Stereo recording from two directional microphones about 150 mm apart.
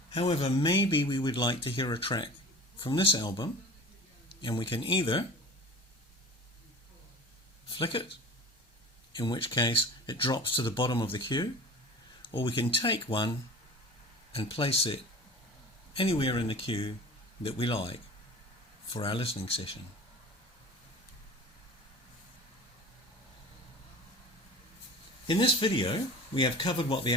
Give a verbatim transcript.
However, maybe we would like to hear a track from this album, and we can either flick it, in which case it drops to the bottom of the queue, or we can take one and place it anywhere in the queue that we like for our listening session. In this video, we have covered what the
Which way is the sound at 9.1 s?
35° left (ahead or behind).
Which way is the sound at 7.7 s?
35° left (ahead or behind).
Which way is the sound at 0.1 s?
35° left (ahead or behind).